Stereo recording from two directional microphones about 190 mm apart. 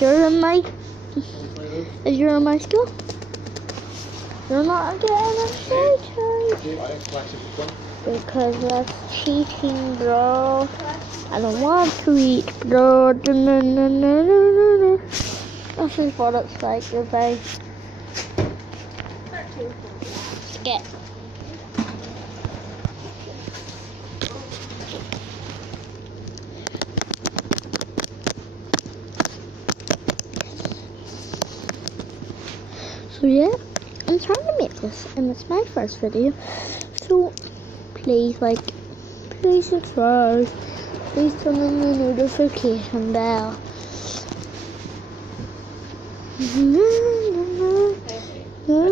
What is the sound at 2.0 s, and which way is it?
A woman's voice, centre (ahead or behind).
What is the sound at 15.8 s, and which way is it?
Speech, 15° right (ahead or behind).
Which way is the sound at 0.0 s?
10° right (ahead or behind).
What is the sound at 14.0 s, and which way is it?
Humming, 5° left (ahead or behind).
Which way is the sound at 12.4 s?
Centre (ahead or behind).